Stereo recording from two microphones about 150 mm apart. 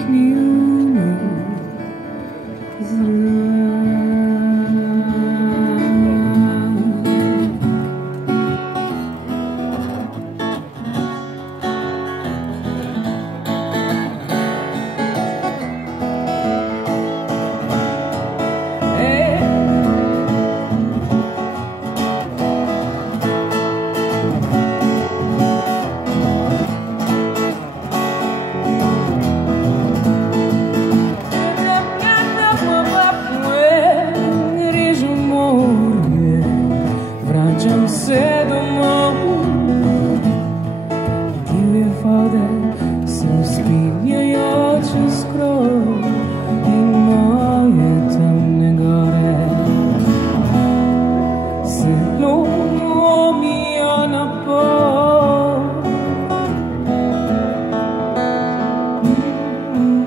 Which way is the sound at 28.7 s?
20° left (ahead or behind).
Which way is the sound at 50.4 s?
15° left (ahead or behind).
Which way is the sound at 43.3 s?
20° left (ahead or behind).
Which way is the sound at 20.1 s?
20° left (ahead or behind).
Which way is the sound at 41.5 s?
20° left (ahead or behind).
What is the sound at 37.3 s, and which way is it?
Music, 20° left (ahead or behind).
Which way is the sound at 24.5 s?
20° left (ahead or behind).